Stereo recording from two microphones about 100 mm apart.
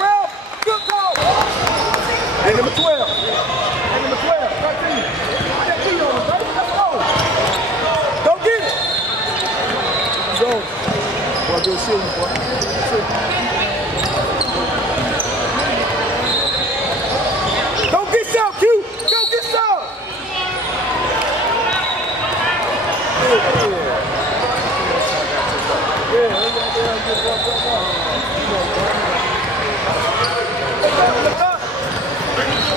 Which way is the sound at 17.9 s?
15° right (ahead or behind).